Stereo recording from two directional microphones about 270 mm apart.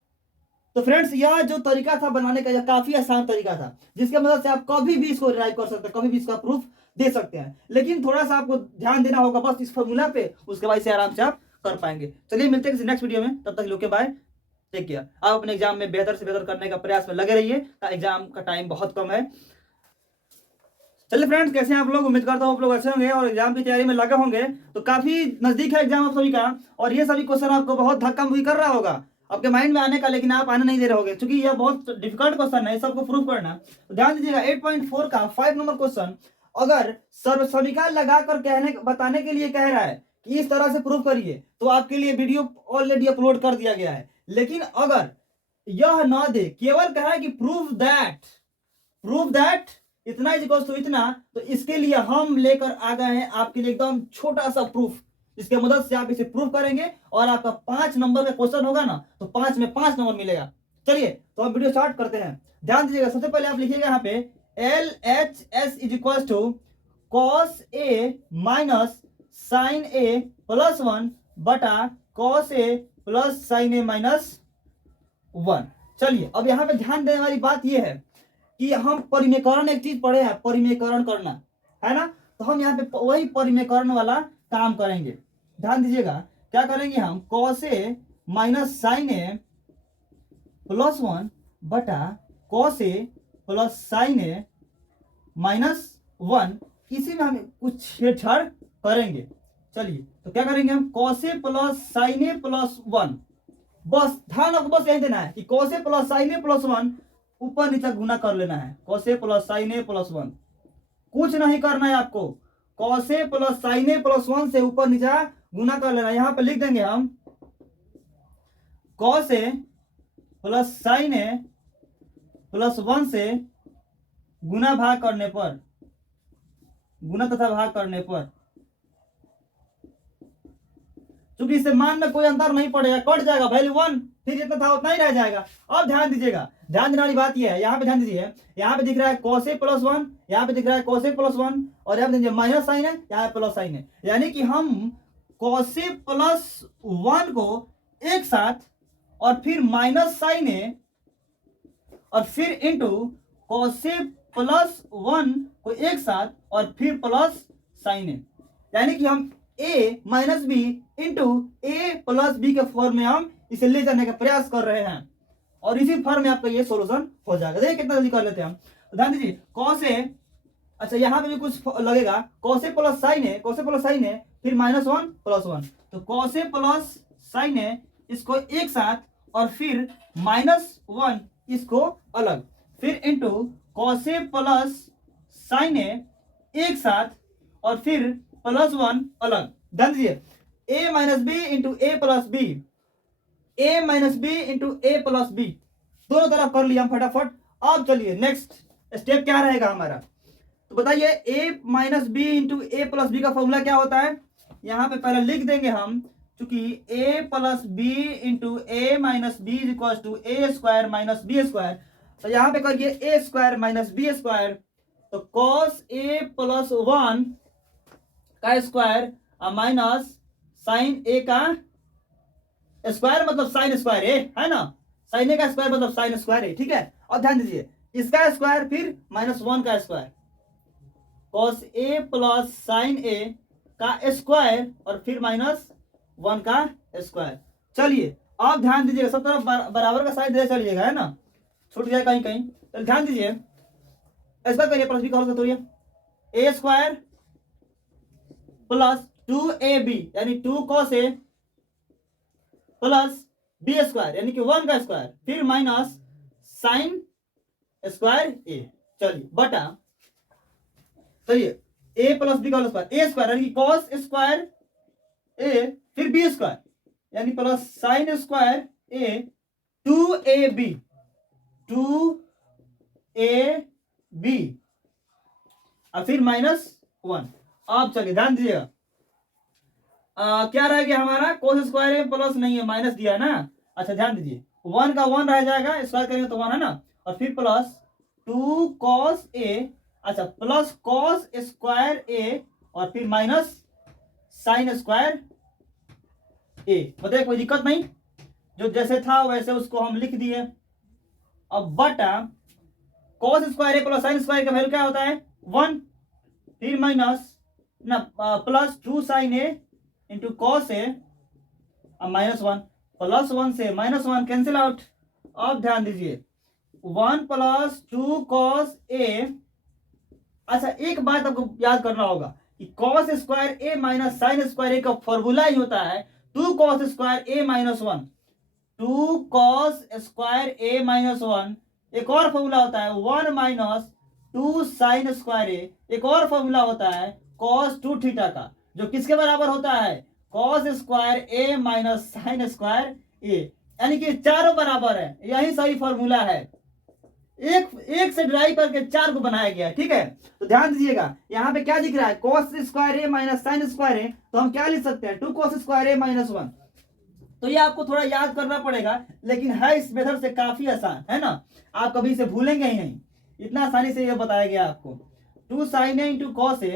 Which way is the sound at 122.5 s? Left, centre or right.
Centre.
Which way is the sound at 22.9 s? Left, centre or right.
Centre.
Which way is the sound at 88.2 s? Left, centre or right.
Centre.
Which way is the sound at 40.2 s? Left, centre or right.
Centre.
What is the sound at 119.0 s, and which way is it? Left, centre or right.
Speech, centre.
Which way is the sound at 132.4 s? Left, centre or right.
Centre.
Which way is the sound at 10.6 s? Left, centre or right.
Centre.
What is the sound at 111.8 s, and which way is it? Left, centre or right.
A man's voice, centre.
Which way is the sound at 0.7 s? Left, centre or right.
Right.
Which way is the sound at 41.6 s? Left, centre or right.
Right.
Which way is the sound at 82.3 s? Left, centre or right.
Centre.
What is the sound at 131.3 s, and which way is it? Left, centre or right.
Speech, centre.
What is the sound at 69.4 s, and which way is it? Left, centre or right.
Speech, centre.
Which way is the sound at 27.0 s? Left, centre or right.
Centre.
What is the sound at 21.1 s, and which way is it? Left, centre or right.
Speech, centre.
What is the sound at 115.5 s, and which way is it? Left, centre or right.
Speech, centre.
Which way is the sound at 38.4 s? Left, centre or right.
Centre.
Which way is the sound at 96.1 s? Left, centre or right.
Centre.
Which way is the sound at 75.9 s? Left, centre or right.
Centre.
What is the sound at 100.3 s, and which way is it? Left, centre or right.
Speech, centre.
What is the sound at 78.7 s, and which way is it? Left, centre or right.
Speech, centre.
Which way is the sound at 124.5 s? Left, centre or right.
Centre.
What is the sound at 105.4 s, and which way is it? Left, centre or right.
A man's voice, centre.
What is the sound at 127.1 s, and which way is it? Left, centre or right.
Speech, centre.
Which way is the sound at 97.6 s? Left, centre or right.
Centre.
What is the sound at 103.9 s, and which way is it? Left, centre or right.
Speech, centre.